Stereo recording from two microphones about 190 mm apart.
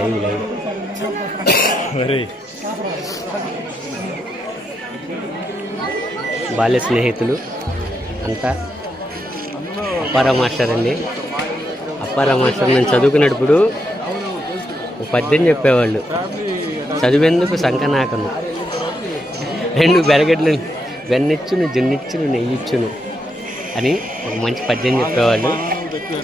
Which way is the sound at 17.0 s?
5° left (ahead or behind).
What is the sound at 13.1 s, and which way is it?
A man's voice, 5° left (ahead or behind).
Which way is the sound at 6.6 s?
5° right (ahead or behind).